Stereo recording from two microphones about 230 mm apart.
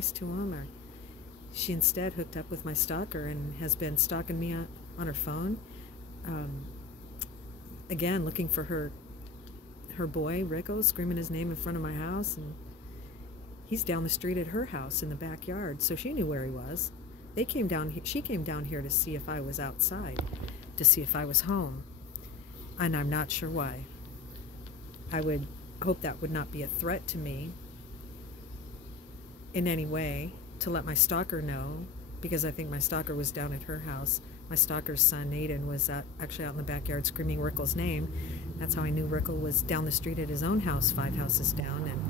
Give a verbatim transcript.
to him, or she instead hooked up with my stalker and has been stalking me on, on her phone, um, again looking for her her boy Rico, screaming his name in front of my house, and he's down the street at her house in the backyard, so she knew where he was. They came down, she came down here to see if I was outside, to see if I was home, and I'm not sure why. I would hope that would not be a threat to me in any way, to let my stalker know, because I think my stalker was down at her house. My stalker's son, Naden, was at, actually out in the backyard screaming Rickle's name. That's how I knew Rickle was down the street at his own house, five houses down. And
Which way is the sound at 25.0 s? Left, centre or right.
Left.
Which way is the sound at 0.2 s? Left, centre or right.
Left.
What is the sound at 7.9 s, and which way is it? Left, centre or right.
Speech, left.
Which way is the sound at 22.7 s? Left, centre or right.
Left.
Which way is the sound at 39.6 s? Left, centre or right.
Left.